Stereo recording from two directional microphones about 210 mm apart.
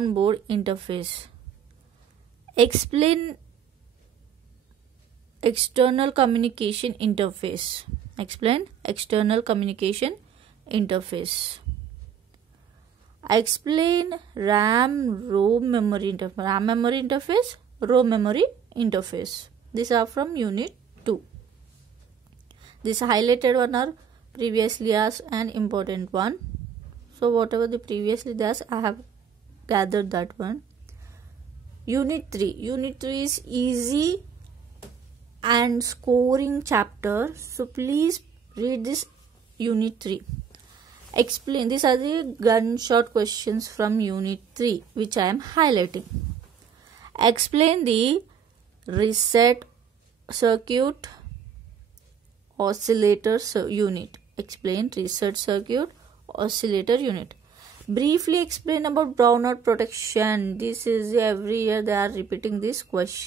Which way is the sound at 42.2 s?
15° right (ahead or behind).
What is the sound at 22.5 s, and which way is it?
A woman's voice, 20° right (ahead or behind).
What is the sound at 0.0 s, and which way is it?
Speech, 25° right (ahead or behind).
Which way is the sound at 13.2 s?
20° right (ahead or behind).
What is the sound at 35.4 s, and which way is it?
A woman's voice, 20° right (ahead or behind).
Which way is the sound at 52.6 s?
15° right (ahead or behind).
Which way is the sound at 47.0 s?
20° right (ahead or behind).